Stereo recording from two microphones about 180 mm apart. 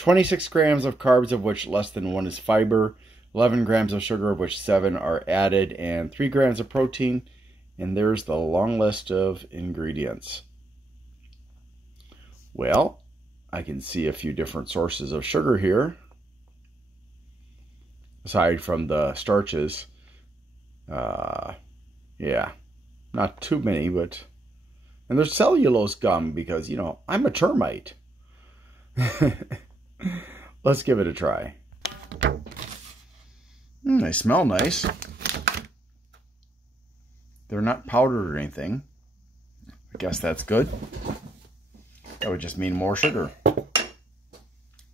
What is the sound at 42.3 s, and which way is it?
Speech, 10° left (ahead or behind).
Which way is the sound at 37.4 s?
10° left (ahead or behind).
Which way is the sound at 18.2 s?
10° right (ahead or behind).